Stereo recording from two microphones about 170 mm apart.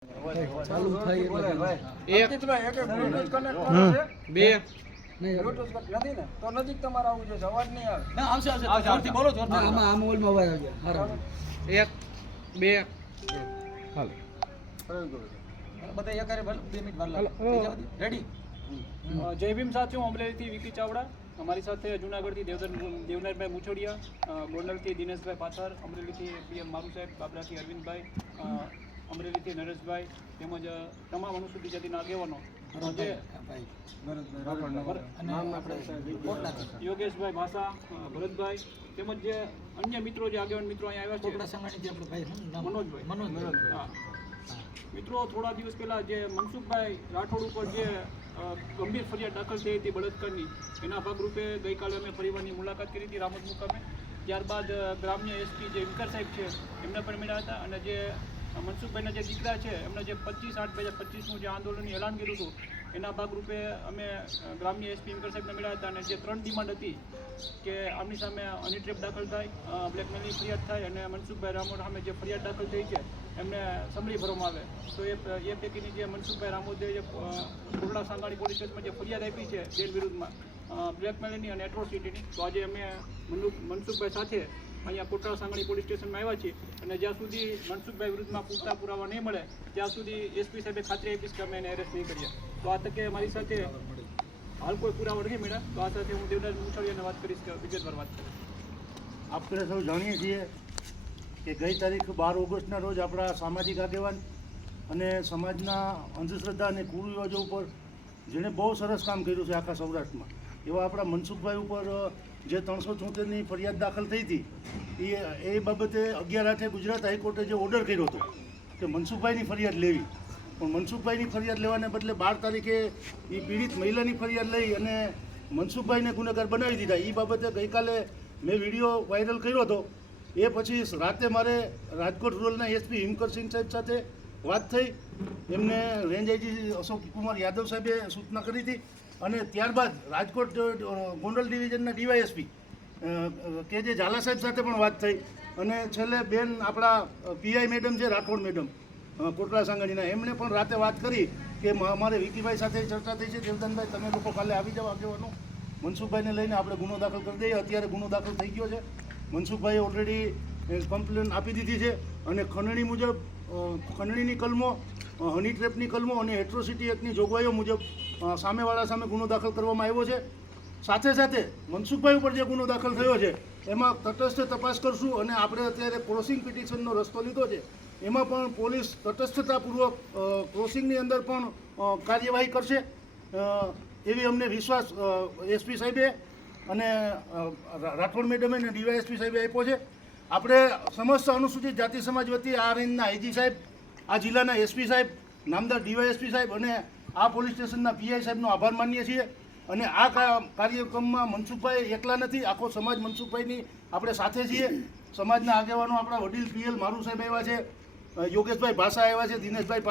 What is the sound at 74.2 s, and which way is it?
Speech, 25° left (ahead or behind).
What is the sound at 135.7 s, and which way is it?
A man's voice, 20° left (ahead or behind).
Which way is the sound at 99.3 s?
10° left (ahead or behind).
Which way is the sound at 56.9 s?
Centre (ahead or behind).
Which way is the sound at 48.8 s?
5° left (ahead or behind).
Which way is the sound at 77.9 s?
10° left (ahead or behind).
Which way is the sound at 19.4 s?
5° left (ahead or behind).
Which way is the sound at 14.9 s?
5° right (ahead or behind).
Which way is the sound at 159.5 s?
15° left (ahead or behind).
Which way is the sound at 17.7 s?
Centre (ahead or behind).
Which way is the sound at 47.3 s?
15° right (ahead or behind).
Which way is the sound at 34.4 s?
5° right (ahead or behind).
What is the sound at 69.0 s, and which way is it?
Speech, 10° left (ahead or behind).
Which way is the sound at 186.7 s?
10° left (ahead or behind).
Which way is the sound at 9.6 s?
80° right.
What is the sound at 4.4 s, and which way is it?
A man's voice, 80° right.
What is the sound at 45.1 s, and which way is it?
Speech, 15° left (ahead or behind).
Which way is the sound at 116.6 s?
5° left (ahead or behind).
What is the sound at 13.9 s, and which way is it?
Music, 60° right (ahead or behind).